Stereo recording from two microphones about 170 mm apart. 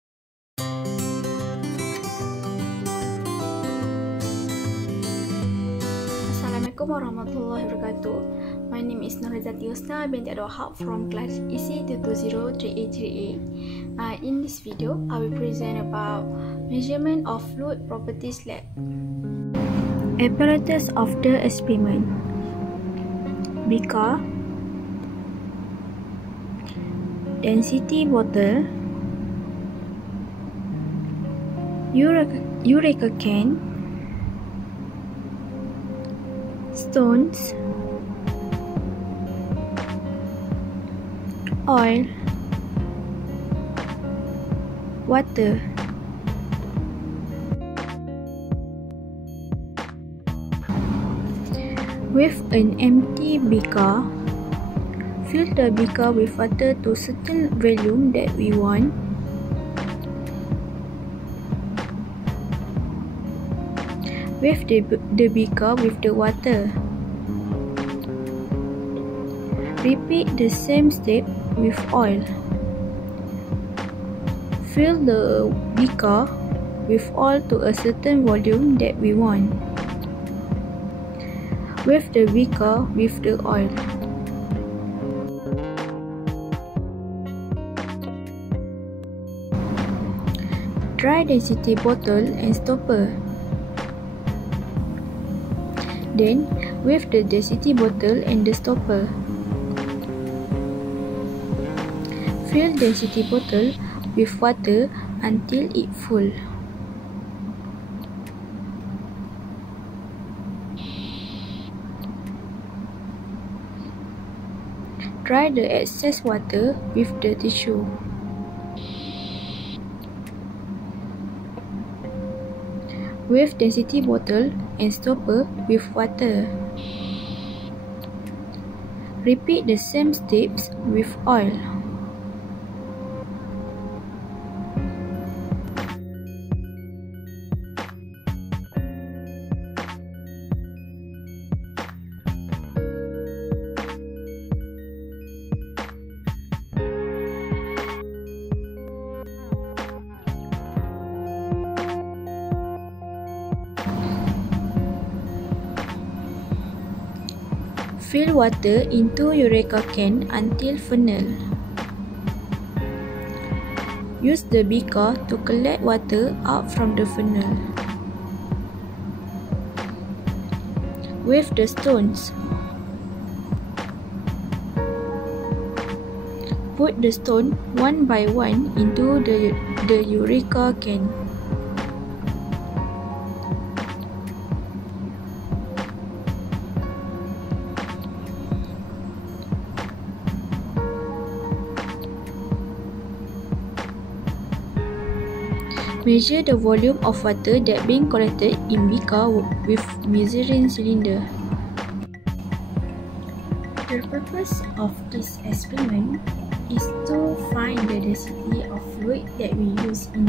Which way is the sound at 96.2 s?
15° right (ahead or behind).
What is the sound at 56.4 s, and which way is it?
Speech, 10° right (ahead or behind).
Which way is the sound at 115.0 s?
10° right (ahead or behind).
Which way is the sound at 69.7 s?
Centre (ahead or behind).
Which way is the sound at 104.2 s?
10° right (ahead or behind).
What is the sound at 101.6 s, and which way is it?
Music, centre (ahead or behind).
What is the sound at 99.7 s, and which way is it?
Music, centre (ahead or behind).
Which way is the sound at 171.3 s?
20° right (ahead or behind).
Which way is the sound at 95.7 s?
Centre (ahead or behind).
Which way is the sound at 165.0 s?
20° right (ahead or behind).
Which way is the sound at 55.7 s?
Centre (ahead or behind).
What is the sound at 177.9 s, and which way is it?
Speech, 20° right (ahead or behind).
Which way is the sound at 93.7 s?
Centre (ahead or behind).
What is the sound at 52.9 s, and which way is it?
Speech, 15° right (ahead or behind).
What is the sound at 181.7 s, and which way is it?
Music, centre (ahead or behind).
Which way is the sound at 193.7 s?
Centre (ahead or behind).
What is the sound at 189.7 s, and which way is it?
Music, centre (ahead or behind).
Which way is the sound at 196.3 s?
20° right (ahead or behind).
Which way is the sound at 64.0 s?
10° right (ahead or behind).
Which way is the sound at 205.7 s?
Centre (ahead or behind).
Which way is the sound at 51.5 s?
10° right (ahead or behind).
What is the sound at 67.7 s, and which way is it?
Music, centre (ahead or behind).